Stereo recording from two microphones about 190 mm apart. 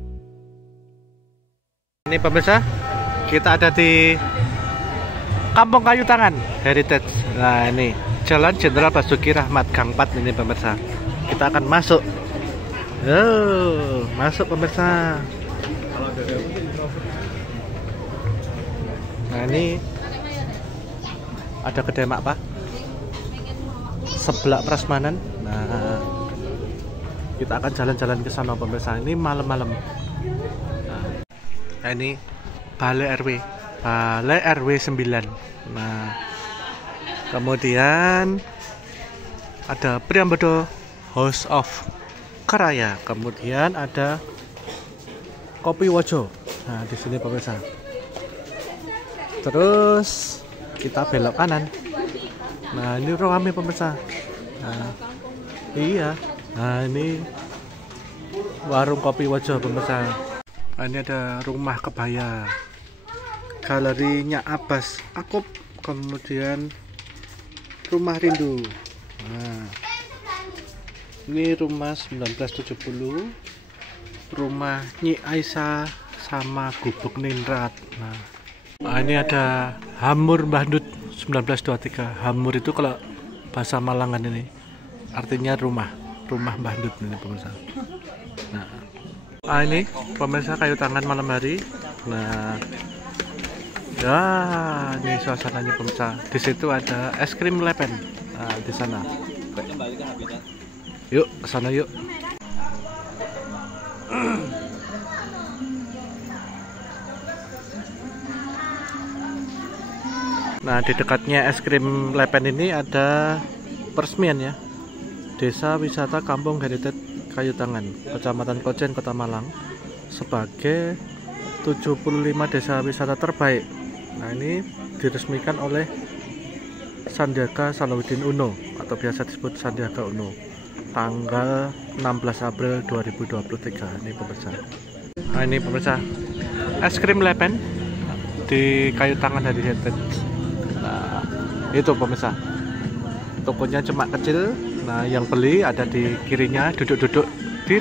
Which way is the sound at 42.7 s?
Centre (ahead or behind).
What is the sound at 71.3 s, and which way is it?
A man's voice, 5° right (ahead or behind).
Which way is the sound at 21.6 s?
10° left (ahead or behind).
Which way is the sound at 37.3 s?
10° right (ahead or behind).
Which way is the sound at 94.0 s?
10° right (ahead or behind).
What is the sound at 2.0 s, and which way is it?
Speech, 5° right (ahead or behind).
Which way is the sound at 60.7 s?
15° right (ahead or behind).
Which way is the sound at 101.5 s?
15° left (ahead or behind).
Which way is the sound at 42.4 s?
15° left (ahead or behind).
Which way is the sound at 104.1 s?
5° left (ahead or behind).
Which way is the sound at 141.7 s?
Centre (ahead or behind).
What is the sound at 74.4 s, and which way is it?
A man's voice, centre (ahead or behind).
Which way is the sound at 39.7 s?
Centre (ahead or behind).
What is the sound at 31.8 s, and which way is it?
A man's voice, 10° right (ahead or behind).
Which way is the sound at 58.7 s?
5° left (ahead or behind).